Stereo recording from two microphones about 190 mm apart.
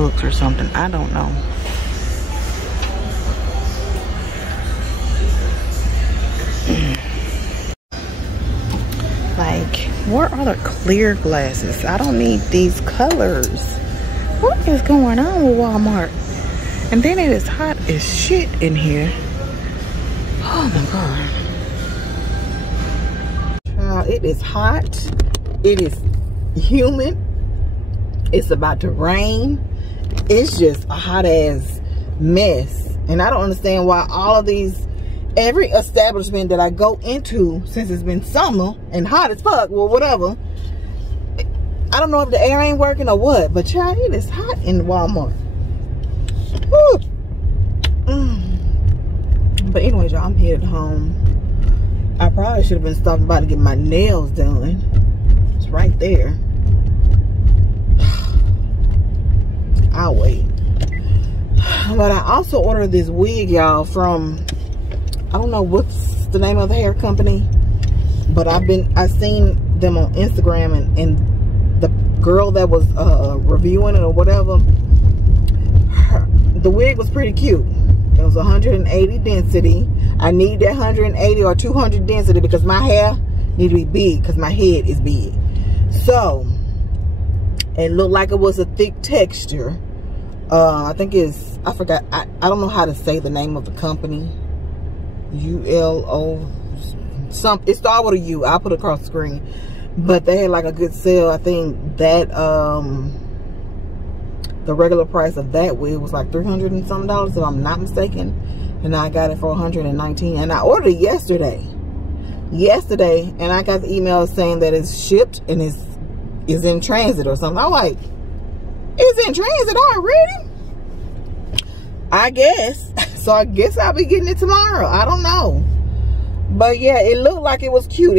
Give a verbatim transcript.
books or something. I don't know. Like, where are the clear glasses? I don't need these colors. What is going on with Walmart? And then it is hot as shit in here. Oh my God. Child, it is hot. It is humid. It's about to rain. It's just a hot ass mess. And I don't understand why all of these, every establishment that I go into, since it's been summer and hot as fuck, well, whatever. I don't know if the air ain't working or what, but child, it is hot in Walmart. Woo. Mm. But anyway, y'all, I'm headed home. I probably should have been stopping by to get my nails done. It's right there. I'll wait. But I also ordered this wig, y'all, from, I don't know what's the name of the hair company, but I've been, I've seen them on Instagram, and, and the girl that was uh, reviewing it or whatever, her, the wig was pretty cute. It was one hundred eighty density. I need that one hundred eighty or two hundred density because my hair need to be big because my head is big. So it looked like it was a thick texture. Uh, I think it's, I forgot, I, I don't know how to say the name of the company. U L O, some, it started with a U. I'll put it across the screen. But they had like a good sale. I think that, um, the regular price of that wig was like three hundred and some dollars, if I'm not mistaken. And I got it for one hundred nineteen. And I ordered it yesterday. Yesterday. And I got the email saying that it's shipped and it's, is in transit or something. I'm like, it's in transit already? I guess. So I guess I'll be getting it tomorrow. I don't know. But yeah, it looked like it was cute.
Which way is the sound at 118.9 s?
10° left (ahead or behind).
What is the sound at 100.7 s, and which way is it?
Speech, 15° left (ahead or behind).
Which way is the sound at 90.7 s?
15° left (ahead or behind).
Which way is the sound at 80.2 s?
15° left (ahead or behind).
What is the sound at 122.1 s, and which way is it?
Speech, 15° left (ahead or behind).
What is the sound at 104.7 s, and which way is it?
Speech, 15° left (ahead or behind).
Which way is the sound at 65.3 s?
10° left (ahead or behind).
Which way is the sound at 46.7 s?
15° left (ahead or behind).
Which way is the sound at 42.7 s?
15° left (ahead or behind).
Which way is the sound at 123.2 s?
40° left (ahead or behind).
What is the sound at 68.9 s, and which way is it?
Speech, 15° left (ahead or behind).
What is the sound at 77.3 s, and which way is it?
Speech, 15° left (ahead or behind).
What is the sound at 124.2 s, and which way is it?
Speech, 15° left (ahead or behind).